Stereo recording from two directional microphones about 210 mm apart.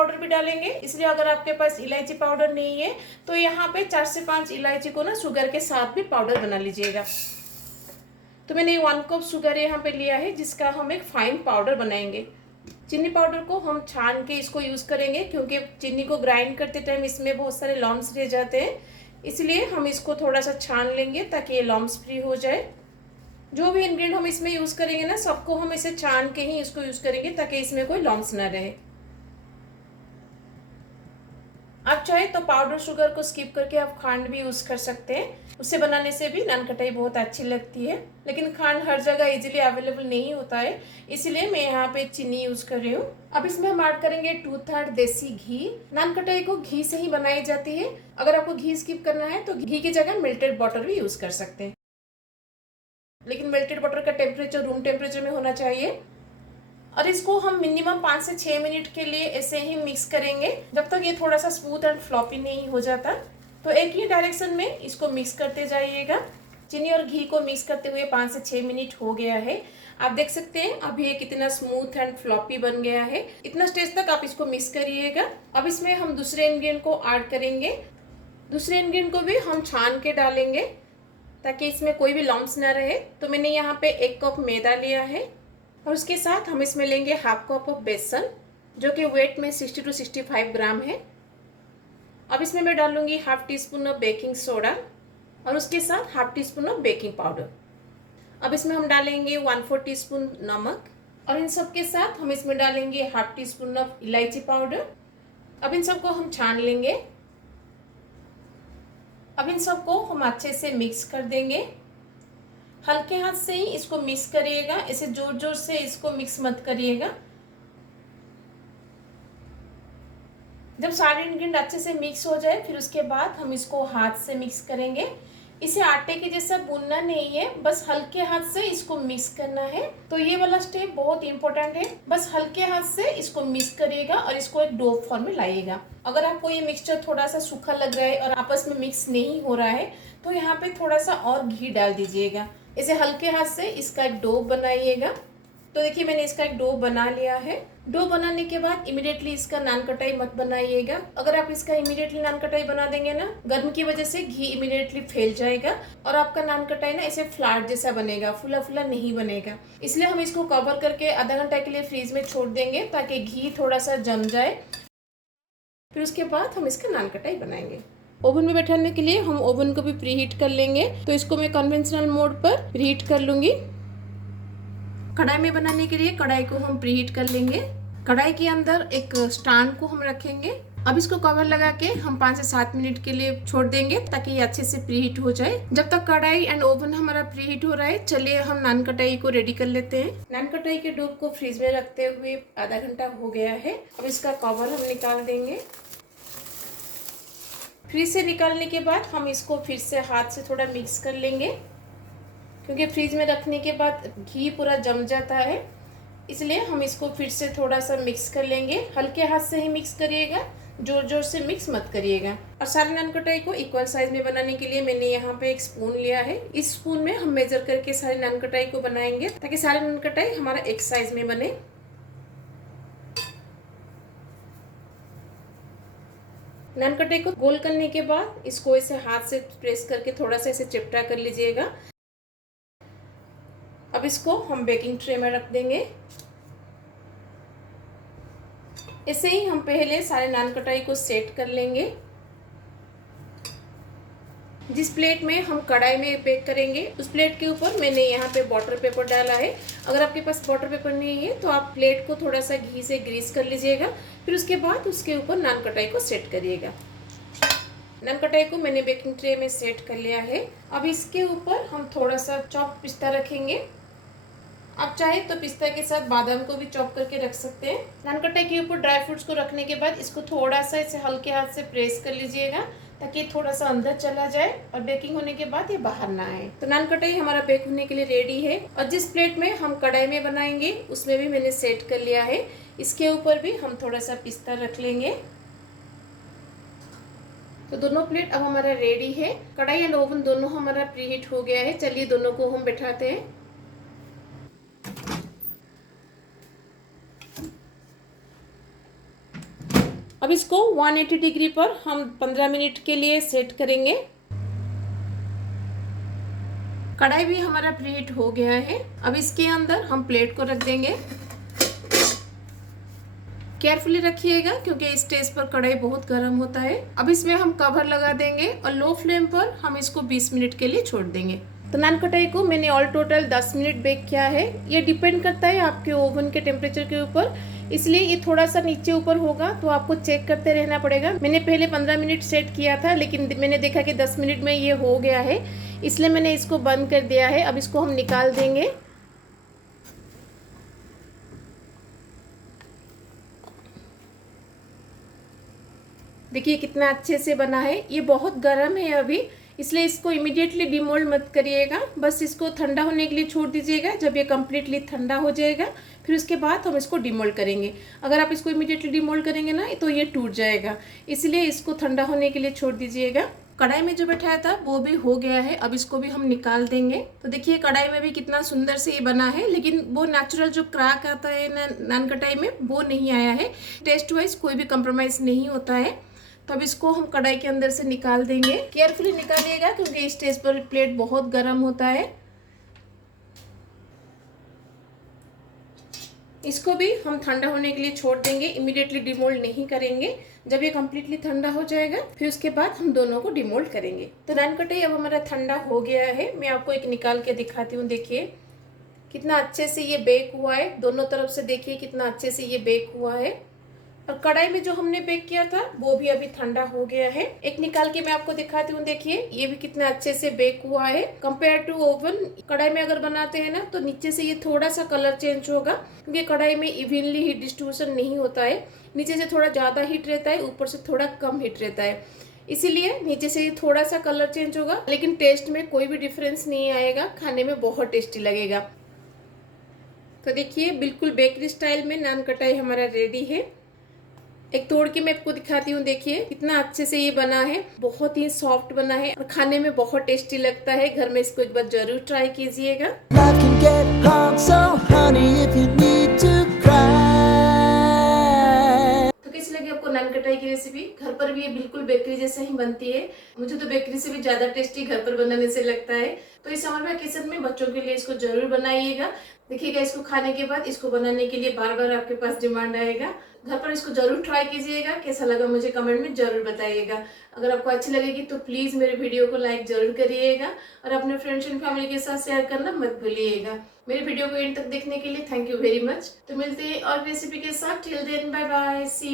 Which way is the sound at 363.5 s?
55° right (ahead or behind).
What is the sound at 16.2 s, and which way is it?
A woman's voice, 40° left (ahead or behind).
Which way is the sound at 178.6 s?
55° right (ahead or behind).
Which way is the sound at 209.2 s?
35° left (ahead or behind).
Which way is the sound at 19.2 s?
40° left (ahead or behind).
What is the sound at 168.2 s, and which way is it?
A woman's voice, 30° right (ahead or behind).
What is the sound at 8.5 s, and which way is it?
A woman's voice, 40° left (ahead or behind).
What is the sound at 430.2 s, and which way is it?
A woman's voice, 45° left (ahead or behind).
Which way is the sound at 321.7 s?
10° right (ahead or behind).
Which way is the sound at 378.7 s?
40° right (ahead or behind).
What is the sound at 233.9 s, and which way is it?
A woman's voice, 40° left (ahead or behind).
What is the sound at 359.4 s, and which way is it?
A woman's voice, centre (ahead or behind).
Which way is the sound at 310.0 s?
55° right (ahead or behind).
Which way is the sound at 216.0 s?
45° left (ahead or behind).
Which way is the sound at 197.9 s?
45° left (ahead or behind).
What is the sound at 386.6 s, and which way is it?
A woman's voice, 50° left (ahead or behind).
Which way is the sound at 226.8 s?
45° left (ahead or behind).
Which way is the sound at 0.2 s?
30° left (ahead or behind).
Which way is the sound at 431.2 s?
45° left (ahead or behind).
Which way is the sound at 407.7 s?
35° left (ahead or behind).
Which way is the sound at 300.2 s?
25° left (ahead or behind).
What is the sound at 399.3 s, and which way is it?
A woman's voice, 40° left (ahead or behind).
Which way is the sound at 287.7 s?
45° left (ahead or behind).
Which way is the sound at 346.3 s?
Centre (ahead or behind).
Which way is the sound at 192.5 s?
40° left (ahead or behind).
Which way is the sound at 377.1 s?
50° right (ahead or behind).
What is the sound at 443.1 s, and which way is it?
Music, centre (ahead or behind).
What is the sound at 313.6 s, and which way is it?
A woman's voice, 50° right (ahead or behind).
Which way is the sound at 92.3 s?
45° left (ahead or behind).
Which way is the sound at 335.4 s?
5° right (ahead or behind).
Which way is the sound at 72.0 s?
40° left (ahead or behind).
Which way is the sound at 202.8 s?
35° left (ahead or behind).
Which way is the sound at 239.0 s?
40° left (ahead or behind).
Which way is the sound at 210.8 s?
35° left (ahead or behind).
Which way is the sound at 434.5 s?
45° left (ahead or behind).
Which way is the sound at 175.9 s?
55° right (ahead or behind).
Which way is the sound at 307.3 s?
50° right (ahead or behind).